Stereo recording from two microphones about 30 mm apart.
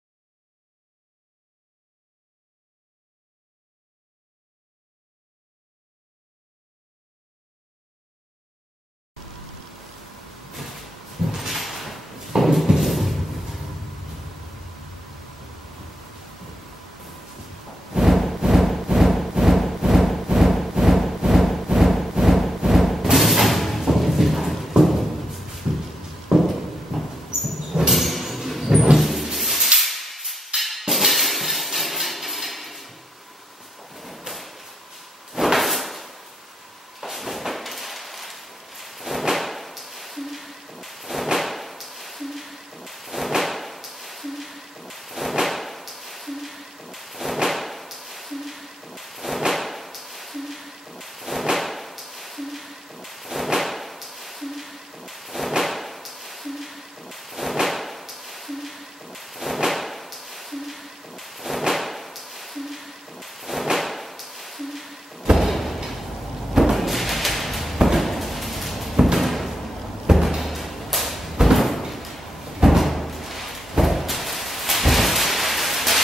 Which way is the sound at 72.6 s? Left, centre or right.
Centre.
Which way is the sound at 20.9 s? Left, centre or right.
Centre.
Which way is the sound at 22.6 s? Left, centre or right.
Centre.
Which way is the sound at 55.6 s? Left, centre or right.
Centre.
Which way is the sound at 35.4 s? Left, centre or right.
Centre.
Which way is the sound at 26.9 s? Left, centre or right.
Centre.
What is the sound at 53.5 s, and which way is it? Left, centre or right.
Drawer open or close, centre.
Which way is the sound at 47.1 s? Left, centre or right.
Centre.